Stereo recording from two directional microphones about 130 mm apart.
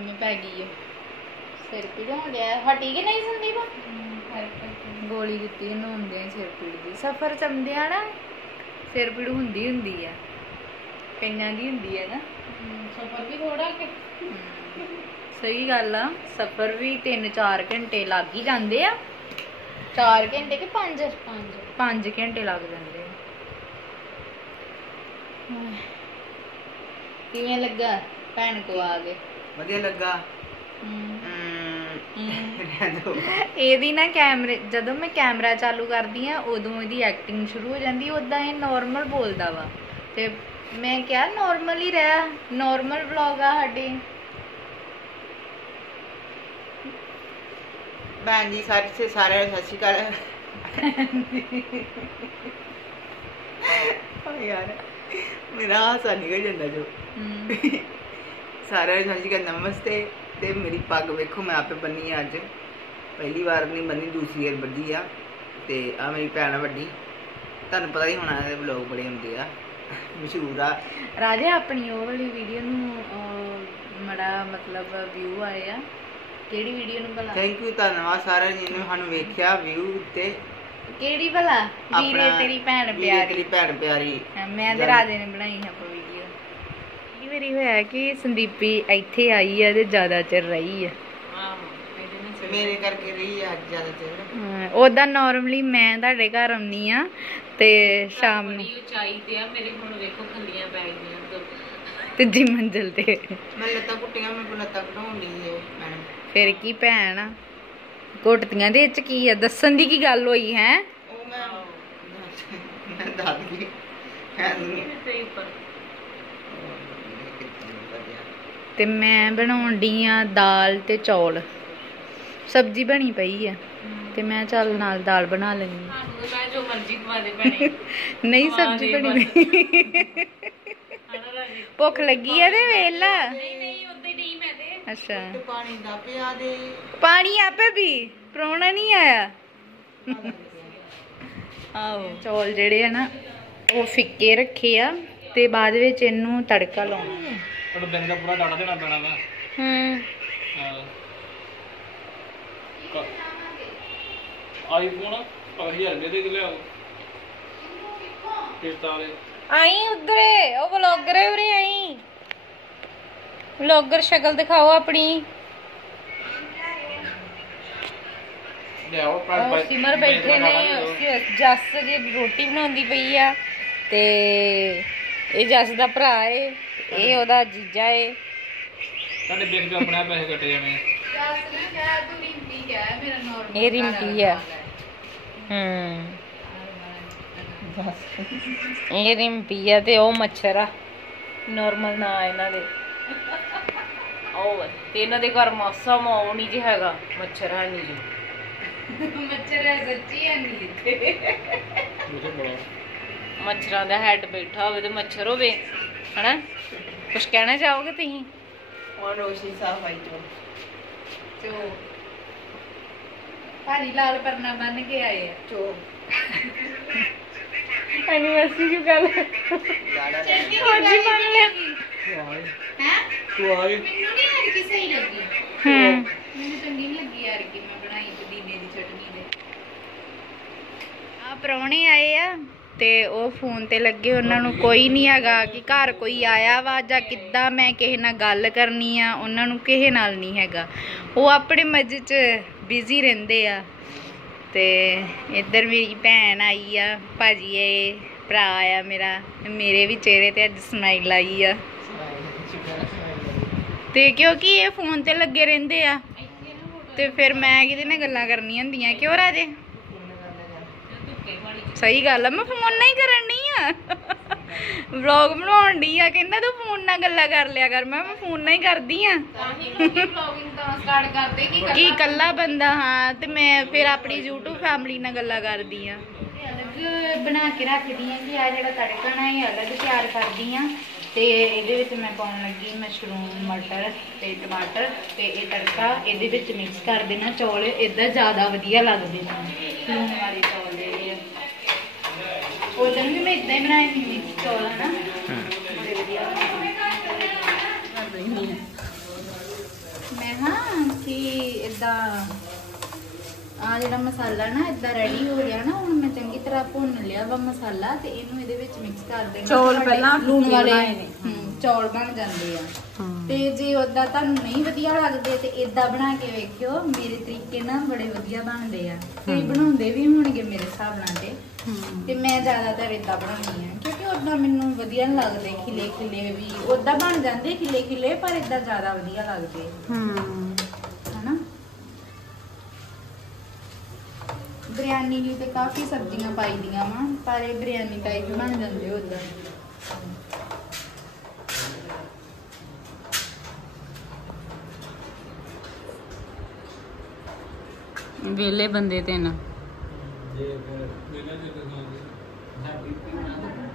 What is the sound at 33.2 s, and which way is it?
A woman's voice, 25° right (ahead or behind).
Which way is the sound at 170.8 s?
10° left (ahead or behind).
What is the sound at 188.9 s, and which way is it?
Speech, 5° right (ahead or behind).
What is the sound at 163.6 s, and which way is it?
A woman's voice, 20° right (ahead or behind).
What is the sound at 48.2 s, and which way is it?
A woman's voice, 20° left (ahead or behind).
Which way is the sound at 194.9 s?
10° left (ahead or behind).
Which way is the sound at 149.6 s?
15° left (ahead or behind).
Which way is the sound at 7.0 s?
20° right (ahead or behind).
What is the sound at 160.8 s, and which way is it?
A woman's voice, 10° right (ahead or behind).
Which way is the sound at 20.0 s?
5° right (ahead or behind).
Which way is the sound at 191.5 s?
10° left (ahead or behind).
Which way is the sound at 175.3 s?
35° right (ahead or behind).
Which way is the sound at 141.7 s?
10° right (ahead or behind).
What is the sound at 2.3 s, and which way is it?
A woman's voice, 30° right (ahead or behind).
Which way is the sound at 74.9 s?
15° right (ahead or behind).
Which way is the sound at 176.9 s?
20° left (ahead or behind).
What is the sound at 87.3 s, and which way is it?
Speech, centre (ahead or behind).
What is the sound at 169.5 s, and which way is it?
Speech, 40° left (ahead or behind).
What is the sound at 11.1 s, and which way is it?
A woman's voice, 20° right (ahead or behind).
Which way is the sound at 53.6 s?
25° left (ahead or behind).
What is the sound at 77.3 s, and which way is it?
Speech, 20° left (ahead or behind).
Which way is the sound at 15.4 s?
15° right (ahead or behind).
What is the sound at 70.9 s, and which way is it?
A woman's voice, 20° right (ahead or behind).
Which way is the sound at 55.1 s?
20° left (ahead or behind).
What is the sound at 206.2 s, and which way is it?
A woman's voice, 10° left (ahead or behind).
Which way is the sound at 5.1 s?
25° right (ahead or behind).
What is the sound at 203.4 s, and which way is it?
Speech, 5° left (ahead or behind).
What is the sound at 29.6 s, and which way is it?
A man's voice, 10° left (ahead or behind).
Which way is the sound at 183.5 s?
15° right (ahead or behind).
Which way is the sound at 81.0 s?
5° right (ahead or behind).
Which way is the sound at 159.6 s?
15° left (ahead or behind).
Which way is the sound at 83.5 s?
30° left (ahead or behind).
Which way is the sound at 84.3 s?
15° right (ahead or behind).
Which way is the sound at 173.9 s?
30° right (ahead or behind).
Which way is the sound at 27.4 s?
45° right (ahead or behind).